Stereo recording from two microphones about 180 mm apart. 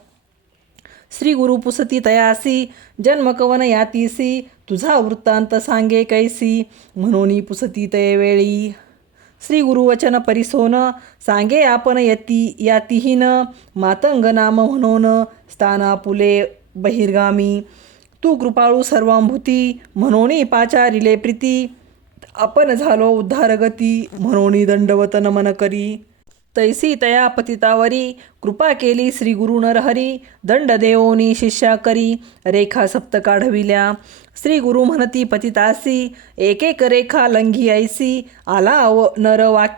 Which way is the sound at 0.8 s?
50° right (ahead or behind).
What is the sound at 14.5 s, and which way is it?
A woman's voice, 35° right (ahead or behind).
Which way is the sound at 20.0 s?
45° right (ahead or behind).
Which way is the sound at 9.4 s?
50° right (ahead or behind).